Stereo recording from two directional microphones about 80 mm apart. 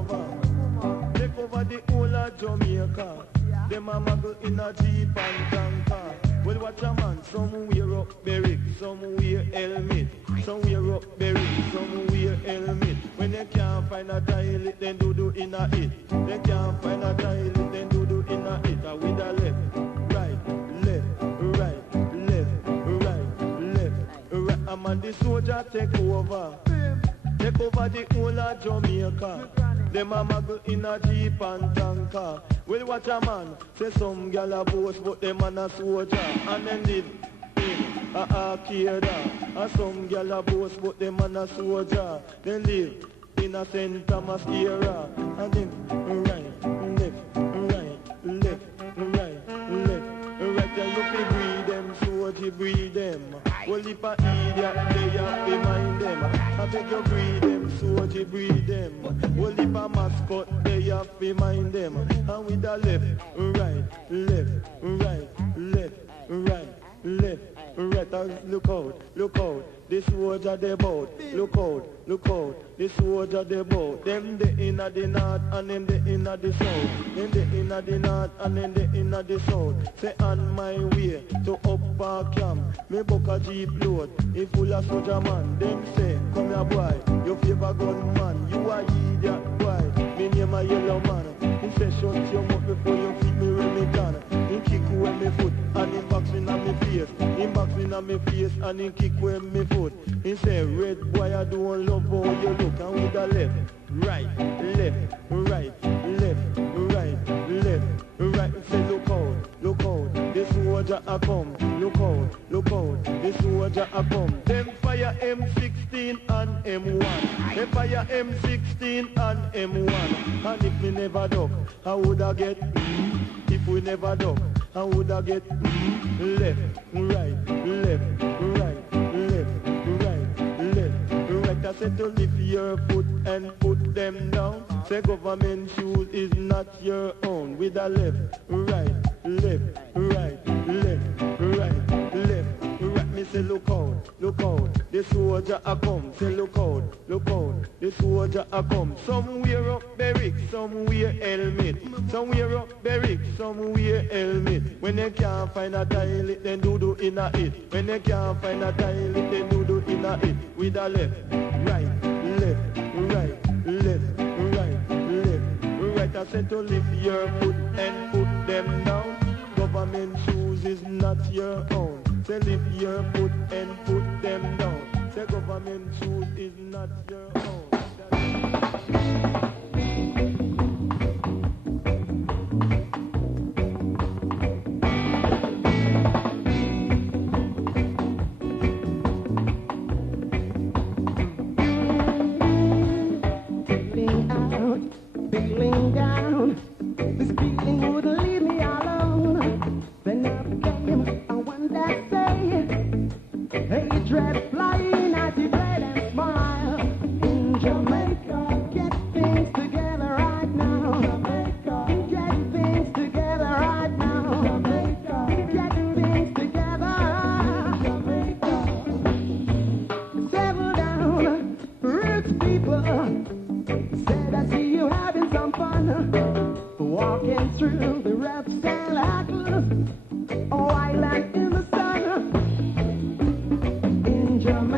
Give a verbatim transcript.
Take over the whole of Jamaica. Them a muggle in a jeep and tanker. Well, watch a man, somewhere up Berwick, somewhere helmet, somewhere up Berwick, somewhere helmet. When they can't find a toilet, then do do in a it. They can't find a toilet, then do do in a it. With a left, right, left, right, left, right, left, right. I'm on the soldier take over. Take over the whole of Jamaica. Them a muggle in a jeep and tanker. Well, watch a man, say some gal a boast, but them man a soldier. And then live in a arcade. And some gal a boast, but them man a soldier. Then live in a Saint Thomas era. And then right, left, right, left, right, left, right. And you fi breed them, soldier breed them. Well, if a idiot, they have to mind them. I beg you breed them, soldier breed them. Well, if a mascot, they have to mind them. And with the left, right, left, right, left, right, left, right. And look out, look out, this soldier they bout. Look out, look out, this soldier they bout. Them they inna the north and them they inna the south. Them they inna the north and them they inna the south. Say on my way to Upper Camp, me book a jeep load, it full of soldier man. Them say, come here boy, you favor gun man. You a idiot boy, me name a yellow man. He say shut your mouth before you feed me when me can. He kick with me foot and he box in on me face. He box in on me face and he kick with me foot. He say red boy I don't love how you look. And with the left, right, left, right, left, right, left, right. Say look out, look out, this soldier a come. Look out, look out, this soldier a come. Them fire M sixteen and M one. Them fire M sixteen and M one. And if me never duck, I woulda get mm. If we never duck, I woulda get mm. Left, right, left, right, left, right, left, right. I said to lift your foot and put them down. Say government shoes is not your own. With a left, right, left, right, left, right, left, right. Me say look out, look out, the soldier a come. Say look out, look out, the soldier a come. Somewhere up Berwick, somewhere helmet. Somewhere up Berwick, somewhere helmet. When they can't find a toilet, then do do in a it. When they can't find a toilet, then do do in a it. With a left, right, left, right, left, right, left, right. I said to lift your foot and put them down. Government shoes is not your own. Say lift your foot and put them down. Say government shoes is not your own. Tickling out, tickling down. This feeling wouldn't leave me alone. Then up came a one that said, hey, dread flying as you dread and smile. In Jamaica, get things together right now. Jamaica, get things together right now. Jamaica, get things together. Jamaica, settle down, roots people. Said I see you having some fun, walking through the rough sand hackles, oh, island in the sun. In Jamaica.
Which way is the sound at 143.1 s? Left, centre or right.
Left.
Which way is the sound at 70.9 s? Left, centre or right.
Left.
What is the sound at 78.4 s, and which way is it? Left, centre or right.
Speech, left.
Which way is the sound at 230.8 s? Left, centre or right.
Left.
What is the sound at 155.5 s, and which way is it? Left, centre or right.
Music, left.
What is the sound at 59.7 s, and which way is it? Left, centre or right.
Music, left.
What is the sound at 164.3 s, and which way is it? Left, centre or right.
Music, left.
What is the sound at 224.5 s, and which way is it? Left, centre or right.
Music, left.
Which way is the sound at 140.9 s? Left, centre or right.
Left.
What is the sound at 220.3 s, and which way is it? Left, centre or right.
Music, centre.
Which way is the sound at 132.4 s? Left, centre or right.
Left.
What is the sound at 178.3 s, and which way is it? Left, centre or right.
Music, left.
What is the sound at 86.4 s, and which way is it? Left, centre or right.
Speech, left.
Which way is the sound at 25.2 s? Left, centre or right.
Left.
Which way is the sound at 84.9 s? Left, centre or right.
Left.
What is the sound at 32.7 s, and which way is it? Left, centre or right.
Music, left.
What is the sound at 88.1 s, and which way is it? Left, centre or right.
Speech, left.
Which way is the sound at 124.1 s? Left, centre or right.
Left.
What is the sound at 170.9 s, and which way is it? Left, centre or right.
Music, left.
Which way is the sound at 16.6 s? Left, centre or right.
Left.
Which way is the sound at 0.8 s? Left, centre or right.
Left.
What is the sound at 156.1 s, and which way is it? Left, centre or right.
Music, left.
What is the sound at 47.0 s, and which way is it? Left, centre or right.
Music, left.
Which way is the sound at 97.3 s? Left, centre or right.
Left.